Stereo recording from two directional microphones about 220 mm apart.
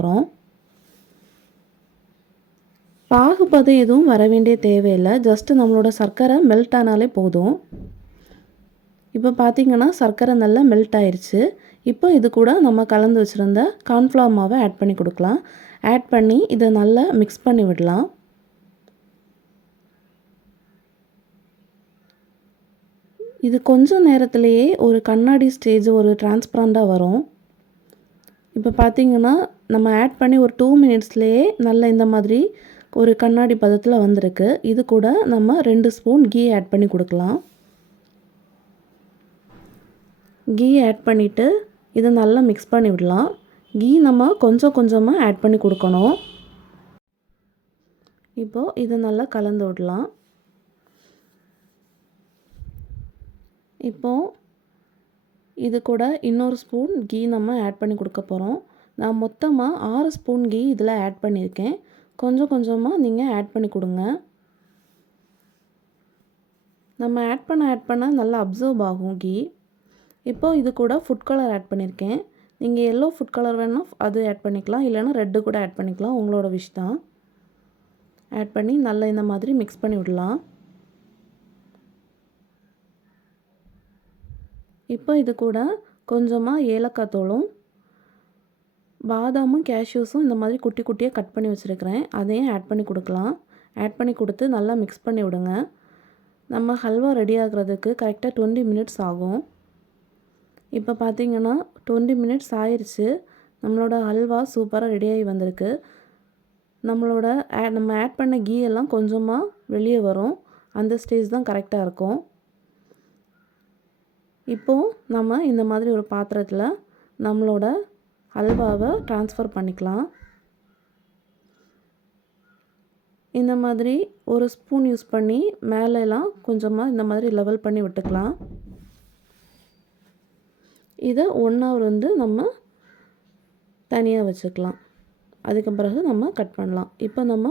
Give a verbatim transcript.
பாகுபதம் எதுவும் வர வேண்டிய தேவையில்லை. ஜஸ்ட்டு நம்மளோட சர்க்கரை மெல்ட் ஆனாலே போதும். இப்போ பார்த்திங்கன்னா சர்க்கரை நல்லா மெல்ட் ஆயிடுச்சு. இப்போ இது கூட நம்ம கலந்து வச்சுருந்த கார்ன்ஃப்ளவர் மாவை ஆட் பண்ணி கொடுக்கலாம். ஆட் பண்ணி இதை நல்லா மிக்ஸ் பண்ணி விடலாம். இது கொஞ்சம் நேரத்திலேயே ஒரு கண்ணாடி ஸ்டேஜ் ஒரு டிரான்ஸ்பரண்ட்டாக வரும். இப்போ பார்த்திங்கன்னா நம்ம ஆட் பண்ணி ஒரு டூ மினிட்ஸ்லேயே நல்ல இந்த மாதிரி ஒரு கண்ணாடி பதத்தில் வந்திருக்கு. இது கூட நம்ம ரெண்டு ஸ்பூன் கீ ஆட் பண்ணி கொடுக்கலாம். கீ ஆட் பண்ணிவிட்டு இதை நல்லா மிக்ஸ் பண்ணி விடலாம். கீ நம்ம கொஞ்சம் கொஞ்சமாக ஆட் பண்ணி கொடுக்கணும். இப்போது இதை நல்லா கலந்து விடலாம். இப்போது இது கூட இன்னொரு ஸ்பூன் கீ நம்ம ஆட் பண்ணி கொடுக்க போகிறோம். நான் மொத்தமாக ஆறு ஸ்பூன் கீ இதில் ஆட் பண்ணியிருக்கேன். கொஞ்சம் கொஞ்சமாக நீங்கள் ஆட் பண்ணி கொடுங்க. நம்ம ஆட் பண்ண ஆட் பண்ண நல்லா அப்சர்வ் ஆகும் கீ. இப்போது இது கூட ஃபுட் கலர் ஆட் பண்ணியிருக்கேன். நீங்கள் எல்லோ ஃபுட் கலர் வேணால் அது ஆட் பண்ணிக்கலாம், இல்லைனா ரெட்டு கூட ஆட் பண்ணிக்கலாம், உங்களோட விஷ் தான். ஆட் பண்ணி நல்லா இந்த மாதிரி மிக்ஸ் பண்ணி விடலாம். இப்போ இது கூட கொஞ்சமாக ஏலக்காய் தூளும் பாதாமும் கேஷ்யூஸும் இந்த மாதிரி குட்டி குட்டியாக கட் பண்ணி வச்சுருக்கிறேன், அதையும் ஆட் பண்ணி கொடுக்கலாம். ஆட் பண்ணி கொடுத்து நல்லா மிக்ஸ் பண்ணி விடுங்க. நம்ம ஹல்வா ரெடி ஆகிறதுக்கு கரெக்டாக டுவெண்ட்டி மினிட்ஸ் ஆகும். இப்போ பார்த்திங்கன்னா டுவெண்ட்டி மினிட்ஸ் ஆயிடுச்சு. நம்மளோட ஹல்வா சூப்பராக ரெடியாகி வந்திருக்கு. நம்மளோட ஆ நம்ம ஆட் பண்ண கீ எல்லாம் கொஞ்சமாக வெளியே வரும். அந்த ஸ்டேஜ் தான் கரெக்டாக இருக்கும். இப்போது நம்ம இந்த மாதிரி ஒரு பாத்திரத்தில் நம்மளோட ஹல்வாவை ட்ரான்ஸ்ஃபர் பண்ணிக்கலாம். இந்த மாதிரி ஒரு ஸ்பூன் யூஸ் பண்ணி மேலெலாம் கொஞ்சமாக இந்த மாதிரி லெவல் பண்ணி விட்டுக்கலாம். இதை ஒன் ஹவர் வந்து நம்ம தனியாக வச்சுக்கலாம். அதுக்கு பிறகு நம்ம கட் பண்ணலாம். இப்போ நம்ம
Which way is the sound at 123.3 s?
25° right (ahead or behind).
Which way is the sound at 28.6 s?
30° right (ahead or behind).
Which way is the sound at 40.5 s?
30° right (ahead or behind).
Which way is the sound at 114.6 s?
25° right (ahead or behind).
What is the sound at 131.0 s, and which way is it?
Speech, 30° right (ahead or behind).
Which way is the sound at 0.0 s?
30° right (ahead or behind).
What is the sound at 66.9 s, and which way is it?
Speech, 25° right (ahead or behind).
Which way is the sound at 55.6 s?
30° right (ahead or behind).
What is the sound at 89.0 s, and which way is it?
Speech, 30° right (ahead or behind).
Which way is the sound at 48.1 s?
30° right (ahead or behind).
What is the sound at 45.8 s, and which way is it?
Speech, 30° right (ahead or behind).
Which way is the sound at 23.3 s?
35° right (ahead or behind).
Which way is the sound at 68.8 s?
25° right (ahead or behind).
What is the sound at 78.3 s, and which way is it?
Speech, 25° right (ahead or behind).